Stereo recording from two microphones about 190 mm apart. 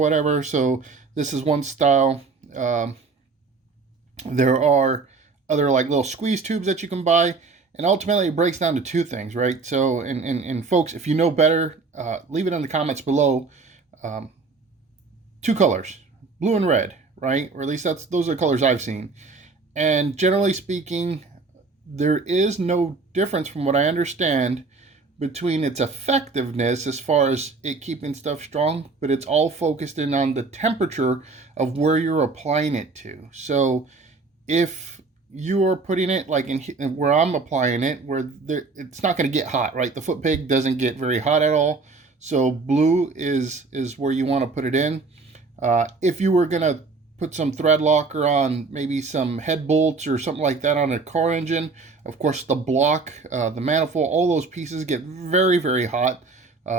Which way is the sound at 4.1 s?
40° right (ahead or behind).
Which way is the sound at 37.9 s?
40° right (ahead or behind).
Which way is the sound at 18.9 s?
40° right (ahead or behind).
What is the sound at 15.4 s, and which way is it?
Speech, 40° right (ahead or behind).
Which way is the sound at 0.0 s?
40° right (ahead or behind).